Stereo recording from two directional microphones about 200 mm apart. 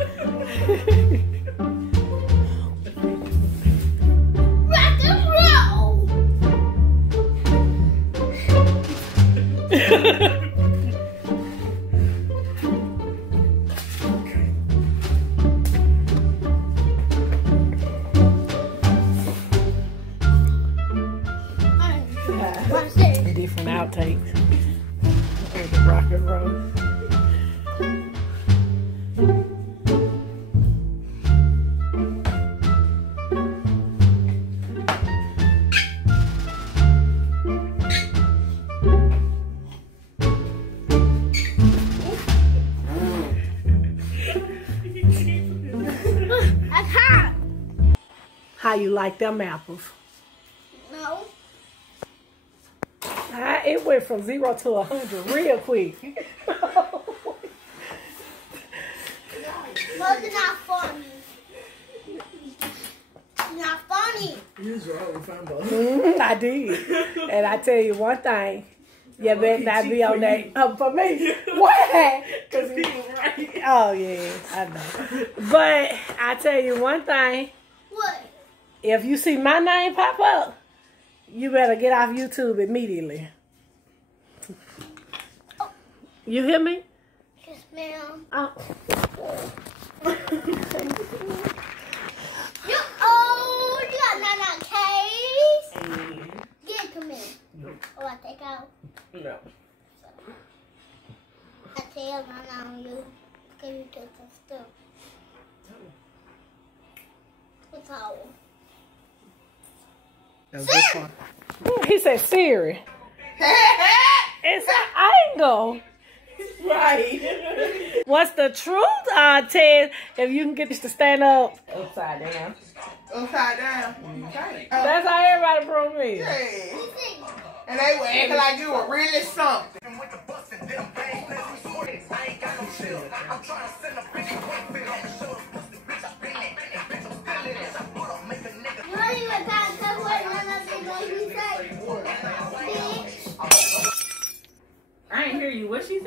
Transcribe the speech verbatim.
Rock and roll. Different outtakes. There's the rock and roll. How you like them apples? No. I, it went from zero to a hundred real quick. Those are not funny. Not funny. You was right with Fumbo. Mm-hmm, I did. And I tell you one thing. You better not be on that um, for me. What? Because he was right. Oh, yeah. I know. But I tell you one thing. What? If you see my name pop up, you better get off YouTube immediately. Oh. You hear me? Yes, ma'am. Oh. You oh, you got nine case. Mm. Get it to me. No. Oh, I take out. No. I tell Nana on you because you took some stuff. What's all? He said Siri. It's an angle. Right. What's the truth, uh, Ted? If you can get this to stand up. Upside down. Upside down. Mm-hmm. uh, That's how everybody broke me. Yeah. And they were acting like you were really something. I ain't hear you. What she said?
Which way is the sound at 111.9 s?
5° left (ahead or behind).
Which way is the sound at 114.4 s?
5° right (ahead or behind).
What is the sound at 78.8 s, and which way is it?
Speech, centre (ahead or behind).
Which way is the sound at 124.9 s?
10° left (ahead or behind).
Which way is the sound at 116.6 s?
30° right (ahead or behind).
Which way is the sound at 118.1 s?
Centre (ahead or behind).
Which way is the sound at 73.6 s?
Centre (ahead or behind).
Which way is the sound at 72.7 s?
45° right (ahead or behind).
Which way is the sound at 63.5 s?
5° left (ahead or behind).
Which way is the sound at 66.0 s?
10° right (ahead or behind).